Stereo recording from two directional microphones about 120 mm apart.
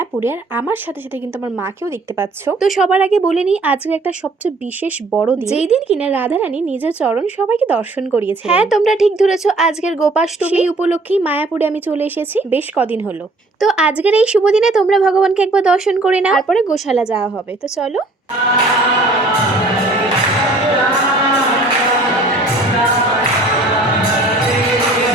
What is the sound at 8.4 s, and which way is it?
A woman's voice, 5° right (ahead or behind).